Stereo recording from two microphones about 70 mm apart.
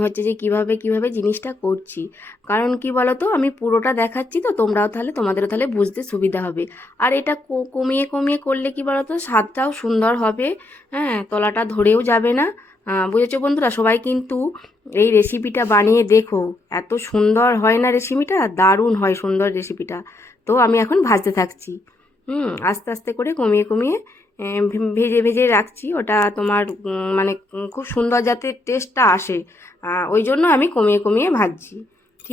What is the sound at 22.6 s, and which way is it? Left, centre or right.
Speech, left.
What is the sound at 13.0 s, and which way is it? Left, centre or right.
Speech, centre.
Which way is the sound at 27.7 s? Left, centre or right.
Left.